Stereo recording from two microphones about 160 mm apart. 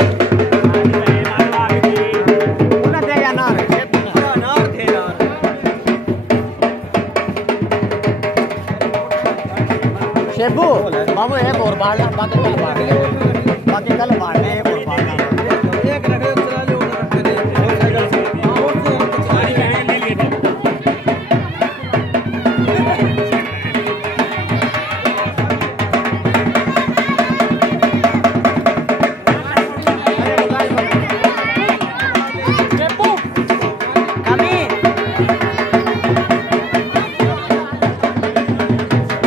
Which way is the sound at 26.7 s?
15° right (ahead or behind).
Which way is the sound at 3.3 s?
25° left (ahead or behind).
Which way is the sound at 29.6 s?
Centre (ahead or behind).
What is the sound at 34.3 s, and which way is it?
Music, 5° right (ahead or behind).